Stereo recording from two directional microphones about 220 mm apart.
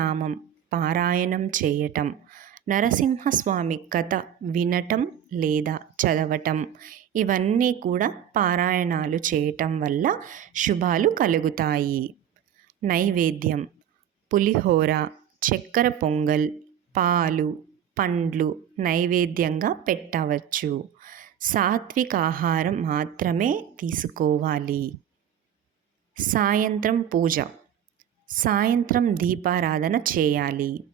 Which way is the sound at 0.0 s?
40° right (ahead or behind).